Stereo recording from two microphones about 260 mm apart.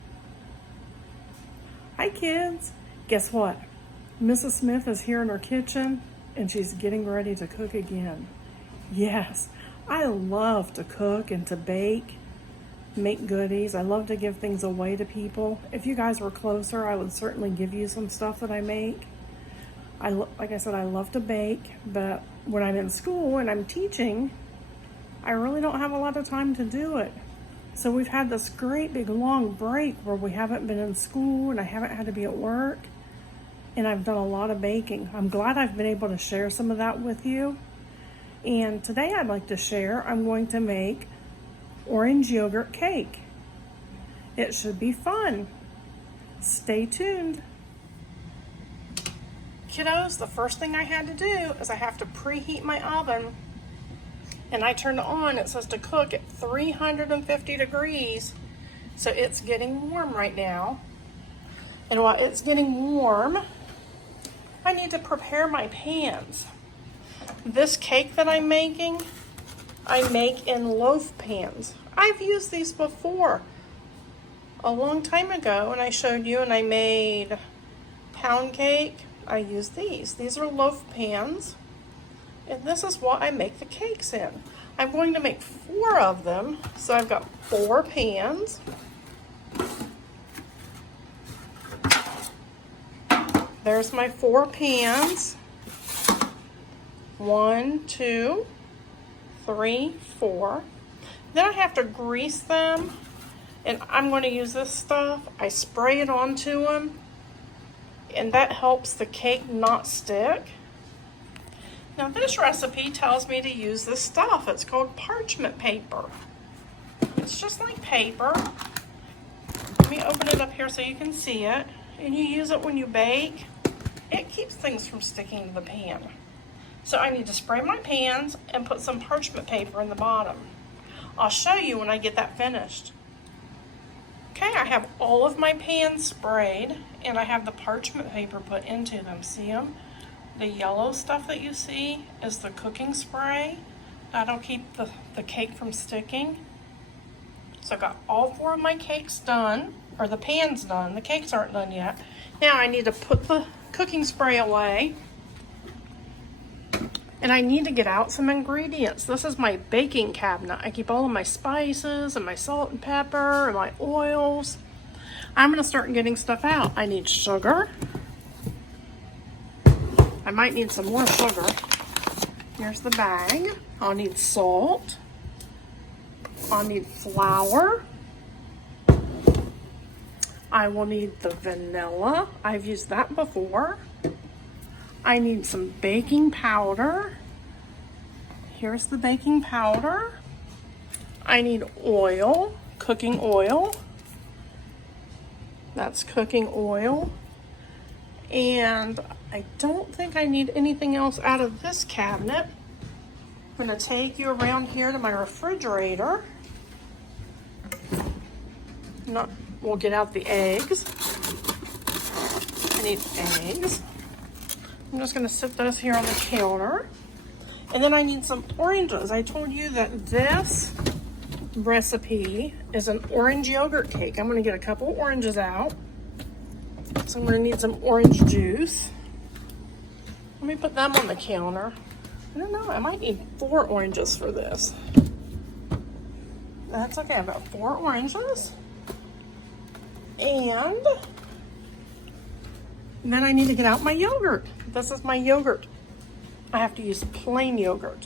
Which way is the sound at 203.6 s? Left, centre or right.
Centre.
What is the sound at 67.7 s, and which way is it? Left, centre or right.
A woman's voice, centre.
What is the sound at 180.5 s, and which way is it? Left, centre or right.
A woman's voice, centre.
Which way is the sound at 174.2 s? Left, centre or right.
Centre.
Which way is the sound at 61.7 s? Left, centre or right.
Centre.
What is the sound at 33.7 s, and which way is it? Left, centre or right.
A woman's voice, centre.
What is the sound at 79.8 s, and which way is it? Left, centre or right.
A woman's voice, centre.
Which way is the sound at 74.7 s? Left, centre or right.
Centre.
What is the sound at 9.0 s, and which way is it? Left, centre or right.
A woman's voice, centre.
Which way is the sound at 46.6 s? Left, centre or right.
Centre.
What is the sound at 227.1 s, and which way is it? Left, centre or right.
Speech, centre.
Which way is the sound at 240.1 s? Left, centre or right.
Centre.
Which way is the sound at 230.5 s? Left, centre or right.
Centre.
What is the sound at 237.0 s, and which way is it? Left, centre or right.
Speech, centre.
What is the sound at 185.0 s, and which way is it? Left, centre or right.
A woman's voice, centre.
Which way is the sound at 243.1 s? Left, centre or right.
Centre.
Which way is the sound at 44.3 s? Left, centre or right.
Centre.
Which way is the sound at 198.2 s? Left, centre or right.
Centre.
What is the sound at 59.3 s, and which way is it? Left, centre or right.
A woman's voice, centre.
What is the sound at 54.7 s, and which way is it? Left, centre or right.
A woman's voice, centre.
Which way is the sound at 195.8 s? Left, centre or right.
Centre.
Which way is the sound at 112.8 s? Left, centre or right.
Centre.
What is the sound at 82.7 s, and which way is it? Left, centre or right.
A woman's voice, centre.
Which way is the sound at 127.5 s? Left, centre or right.
Centre.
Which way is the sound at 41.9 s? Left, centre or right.
Centre.